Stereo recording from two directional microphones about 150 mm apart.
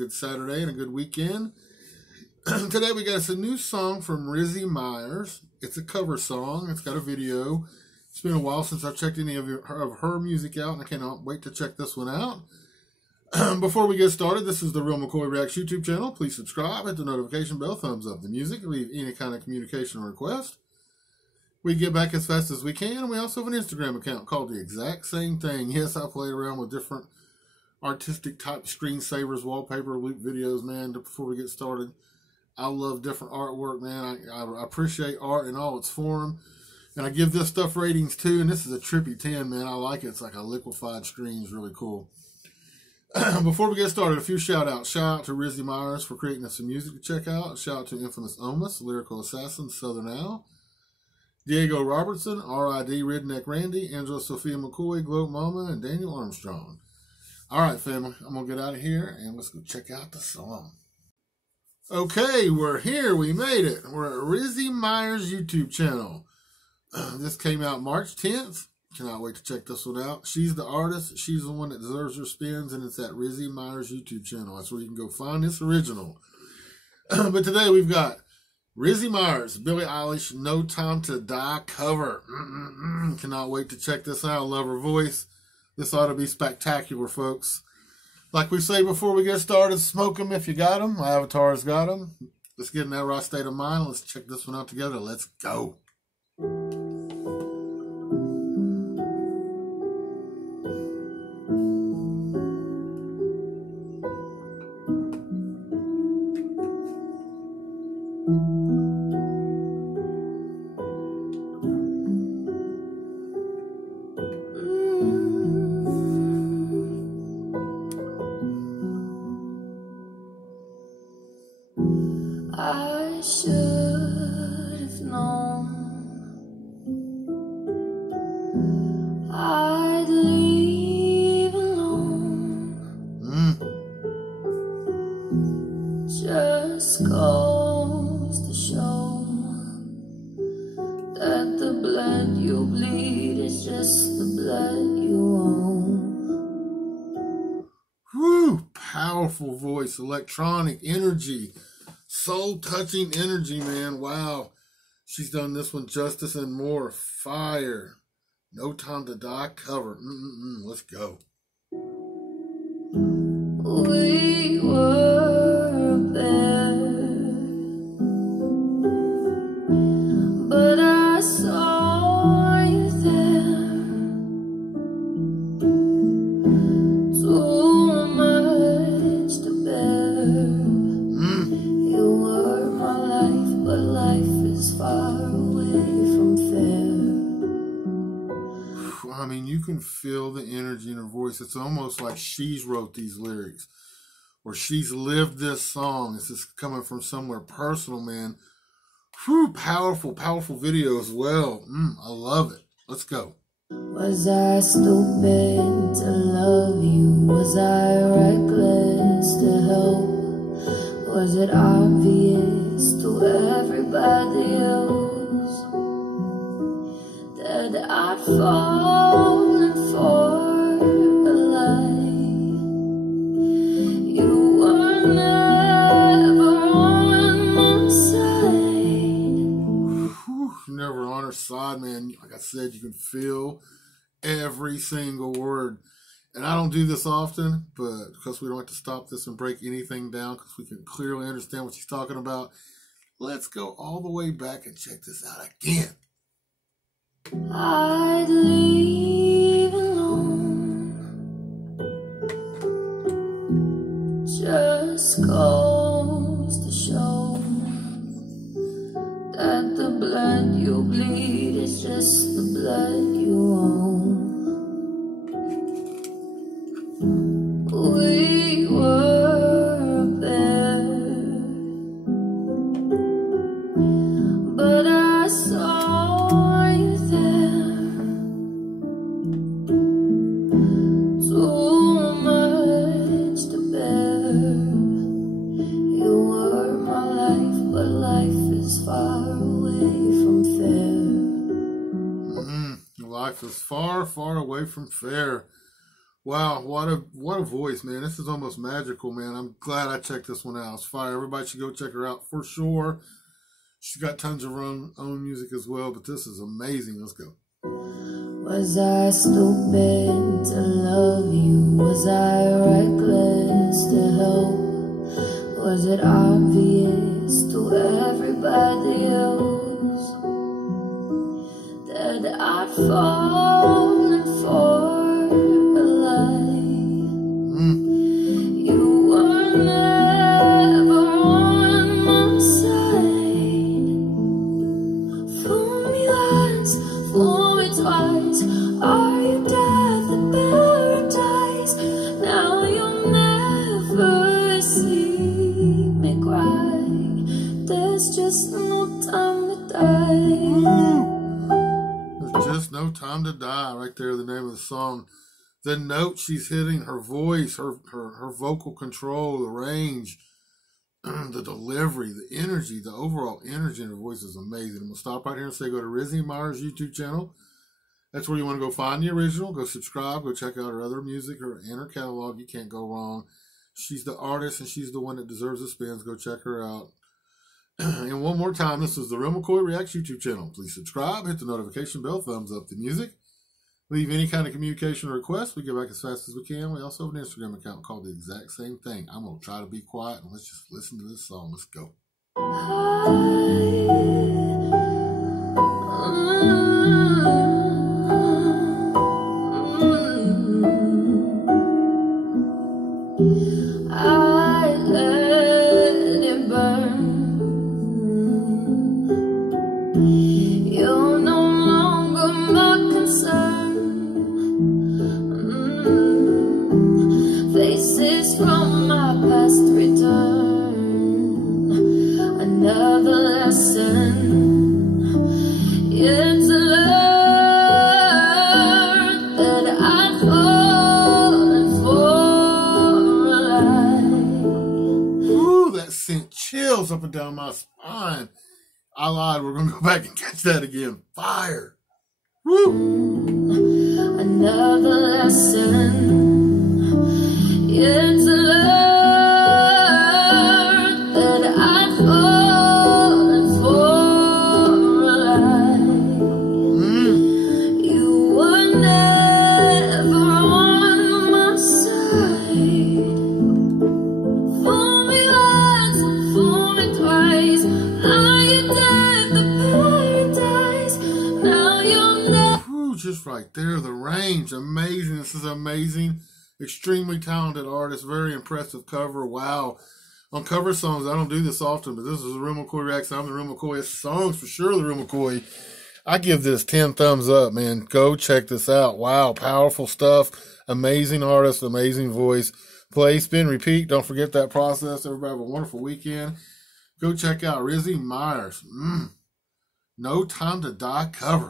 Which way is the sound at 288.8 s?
30° left (ahead or behind).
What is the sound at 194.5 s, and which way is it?
Speech, centre (ahead or behind).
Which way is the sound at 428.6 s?
30° right (ahead or behind).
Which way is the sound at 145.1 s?
Centre (ahead or behind).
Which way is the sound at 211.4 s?
30° right (ahead or behind).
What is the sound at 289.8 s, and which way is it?
Music, 30° right (ahead or behind).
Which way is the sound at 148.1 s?
Centre (ahead or behind).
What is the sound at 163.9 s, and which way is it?
Music, 30° left (ahead or behind).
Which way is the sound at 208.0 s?
30° left (ahead or behind).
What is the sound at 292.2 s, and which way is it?
Speech, centre (ahead or behind).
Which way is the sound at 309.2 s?
30° left (ahead or behind).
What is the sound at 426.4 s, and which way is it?
Music, 25° left (ahead or behind).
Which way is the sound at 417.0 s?
30° right (ahead or behind).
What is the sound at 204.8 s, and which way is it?
Music, 30° left (ahead or behind).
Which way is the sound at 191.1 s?
Centre (ahead or behind).